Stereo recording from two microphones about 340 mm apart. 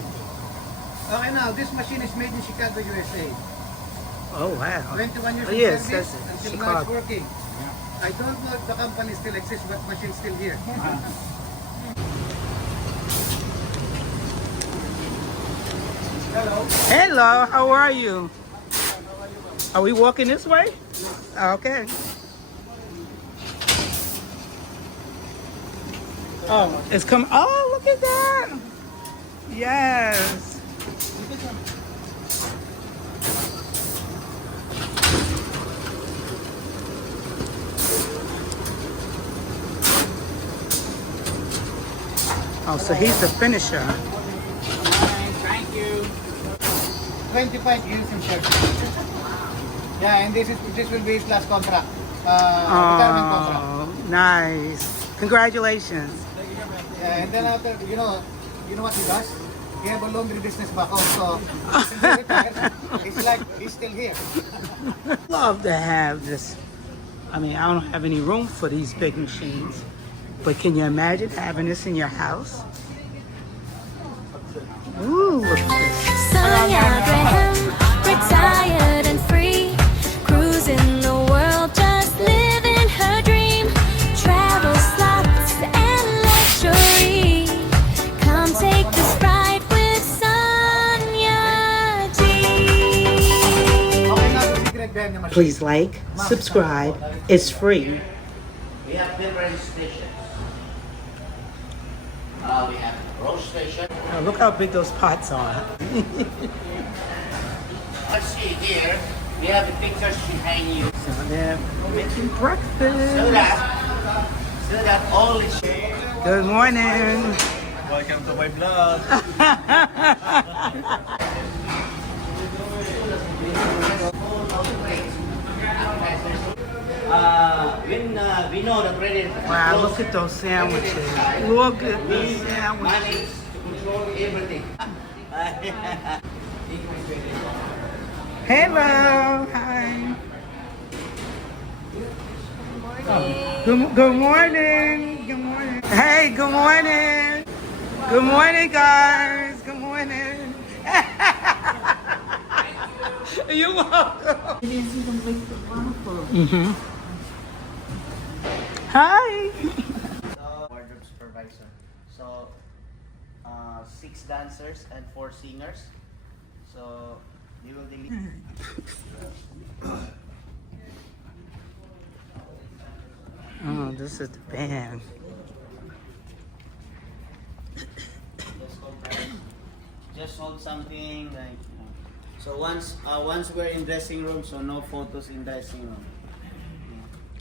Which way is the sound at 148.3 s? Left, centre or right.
Centre.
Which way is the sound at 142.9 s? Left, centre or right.
Centre.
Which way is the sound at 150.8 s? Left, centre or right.
Centre.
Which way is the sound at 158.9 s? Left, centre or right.
Centre.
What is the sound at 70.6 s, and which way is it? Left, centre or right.
Speech, centre.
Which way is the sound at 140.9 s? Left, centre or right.
Centre.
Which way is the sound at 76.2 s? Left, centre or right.
Centre.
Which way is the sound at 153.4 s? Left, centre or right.
Centre.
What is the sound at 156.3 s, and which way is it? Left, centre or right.
A man's voice, centre.